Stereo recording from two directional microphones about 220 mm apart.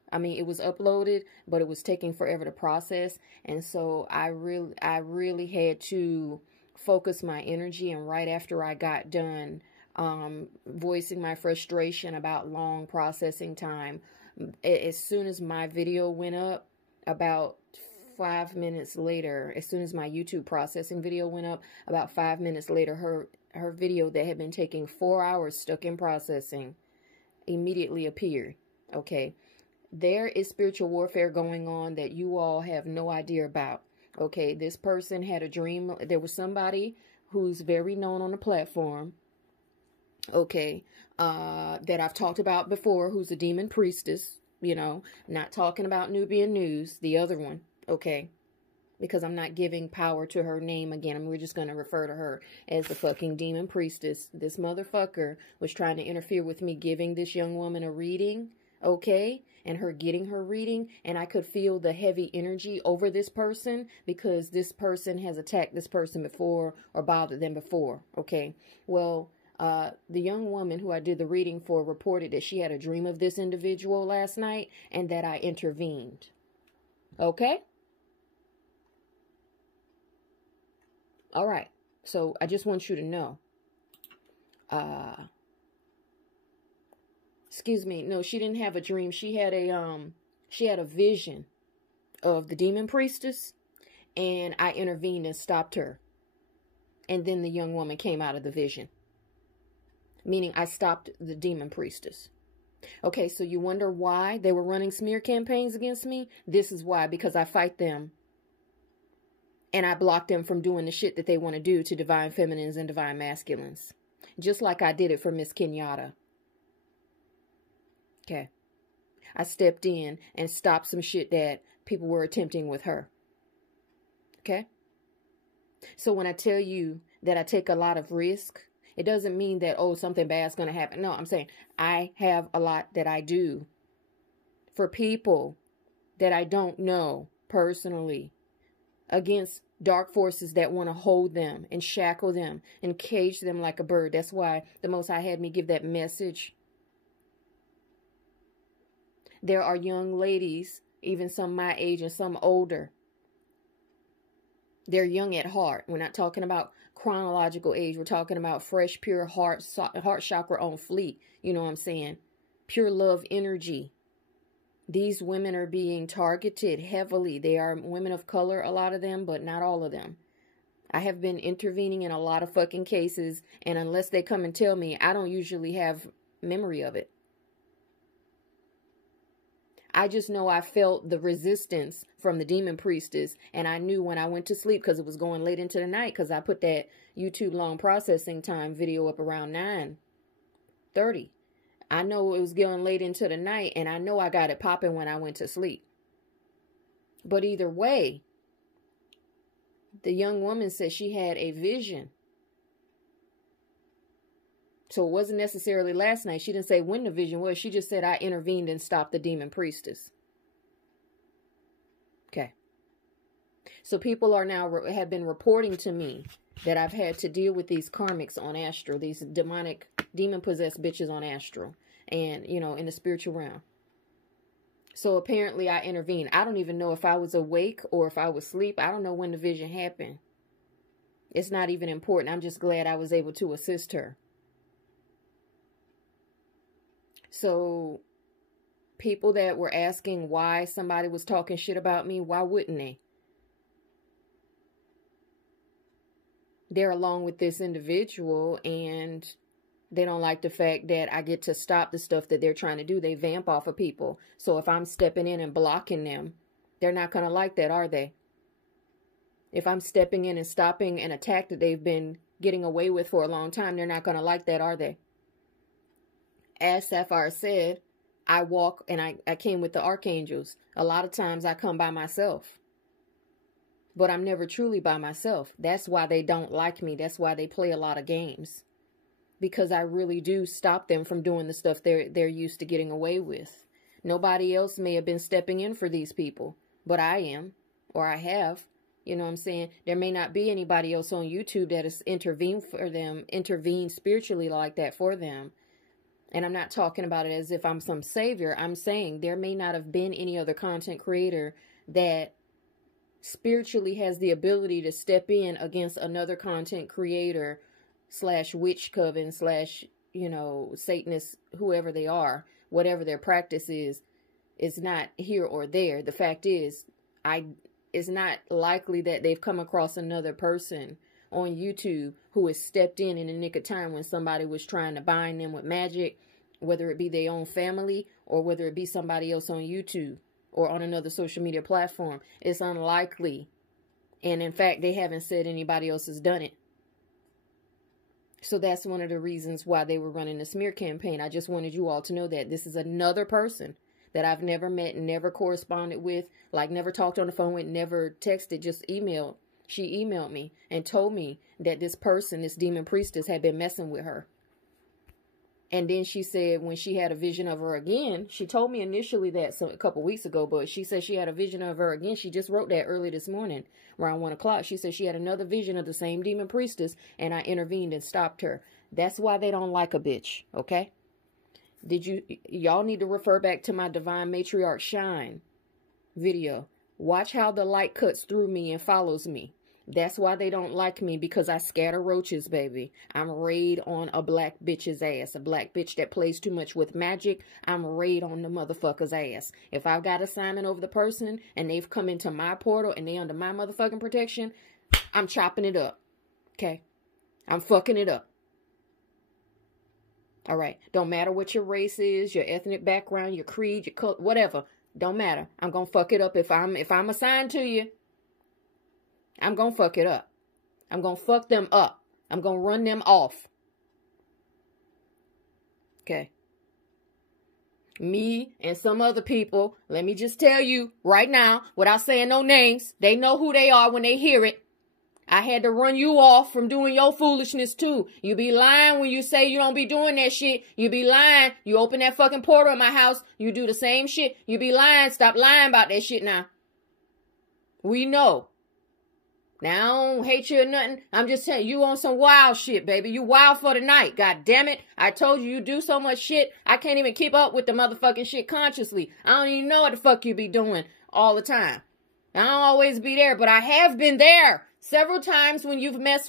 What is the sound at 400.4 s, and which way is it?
Speech, 40° left (ahead or behind).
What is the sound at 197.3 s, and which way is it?
Speech, 40° left (ahead or behind).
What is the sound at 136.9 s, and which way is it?
A woman's voice, 40° left (ahead or behind).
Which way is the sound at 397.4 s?
40° left (ahead or behind).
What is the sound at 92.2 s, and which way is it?
Speech, 40° left (ahead or behind).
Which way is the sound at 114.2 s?
40° left (ahead or behind).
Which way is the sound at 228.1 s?
40° left (ahead or behind).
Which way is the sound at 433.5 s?
35° left (ahead or behind).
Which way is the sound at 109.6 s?
40° left (ahead or behind).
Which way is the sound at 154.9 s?
40° left (ahead or behind).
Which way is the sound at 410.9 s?
35° left (ahead or behind).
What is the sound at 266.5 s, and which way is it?
Speech, 40° left (ahead or behind).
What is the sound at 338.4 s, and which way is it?
A woman's voice, 35° left (ahead or behind).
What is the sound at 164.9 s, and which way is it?
Speech, 40° left (ahead or behind).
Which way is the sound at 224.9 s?
35° left (ahead or behind).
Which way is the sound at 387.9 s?
40° left (ahead or behind).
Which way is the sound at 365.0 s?
35° left (ahead or behind).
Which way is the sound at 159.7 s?
35° left (ahead or behind).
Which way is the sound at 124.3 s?
40° left (ahead or behind).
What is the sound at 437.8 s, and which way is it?
A woman's voice, 35° left (ahead or behind).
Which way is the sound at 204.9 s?
40° left (ahead or behind).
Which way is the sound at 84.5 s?
35° left (ahead or behind).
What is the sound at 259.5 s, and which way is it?
Speech, 40° left (ahead or behind).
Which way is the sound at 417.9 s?
40° left (ahead or behind).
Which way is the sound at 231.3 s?
40° left (ahead or behind).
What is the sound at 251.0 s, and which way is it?
Speech, 40° left (ahead or behind).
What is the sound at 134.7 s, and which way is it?
A woman's voice, 40° left (ahead or behind).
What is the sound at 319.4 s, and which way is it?
A woman's voice, 40° left (ahead or behind).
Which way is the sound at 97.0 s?
40° left (ahead or behind).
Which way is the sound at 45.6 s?
40° left (ahead or behind).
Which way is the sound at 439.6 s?
35° left (ahead or behind).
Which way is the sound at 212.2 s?
40° left (ahead or behind).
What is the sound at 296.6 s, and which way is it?
Speech, 40° left (ahead or behind).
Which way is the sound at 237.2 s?
35° left (ahead or behind).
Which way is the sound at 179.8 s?
40° left (ahead or behind).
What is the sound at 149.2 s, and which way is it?
A woman's voice, 40° left (ahead or behind).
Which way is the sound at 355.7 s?
40° left (ahead or behind).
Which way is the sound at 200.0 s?
40° left (ahead or behind).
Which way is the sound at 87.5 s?
35° left (ahead or behind).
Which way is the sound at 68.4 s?
35° left (ahead or behind).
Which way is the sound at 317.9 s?
40° left (ahead or behind).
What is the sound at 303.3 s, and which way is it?
Speech, 40° left (ahead or behind).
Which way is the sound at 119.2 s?
40° left (ahead or behind).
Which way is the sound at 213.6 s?
40° left (ahead or behind).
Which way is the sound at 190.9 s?
40° left (ahead or behind).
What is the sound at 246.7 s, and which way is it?
Speech, 40° left (ahead or behind).